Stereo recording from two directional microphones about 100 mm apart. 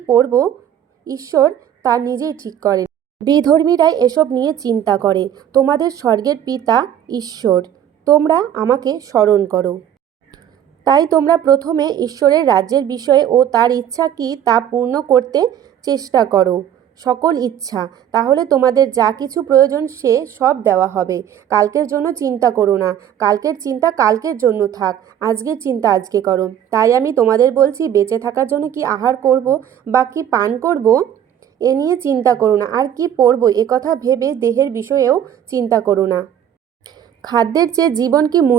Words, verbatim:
করব ঈশ্বর তা নিজেই ঠিক করেন। বিধর্মীরা এসব নিয়ে চিন্তা করে। তোমাদের স্বর্গের পিতা ঈশ্বর, তোমরা আমাকে স্মরণ করো। তাই তোমরা প্রথমে ঈশ্বরের রাজ্যের বিষয়ে ও তার ইচ্ছা কি তা পূর্ণ করতে চেষ্টা করো, সকল ইচ্ছা। তাহলে তোমাদের যা কিছু প্রয়োজন সে সব দেওয়া হবে। কালকের জন্য চিন্তা করো না, কালকের চিন্তা কালকের জন্য থাক, আজকের চিন্তা আজকে করো। তাই আমি তোমাদের বলছি, বেঁচে থাকার জন্য কি আহার করব বা কি পান করব এ নিয়ে চিন্তা করো না, আর কি পরব একথা ভেবে দেহের বিষয়েও চিন্তা করো না। খাদ্যের চেয়ে জীবন কি মূল্য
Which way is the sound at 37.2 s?
40° right (ahead or behind).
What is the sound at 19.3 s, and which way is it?
A woman's voice, 35° right (ahead or behind).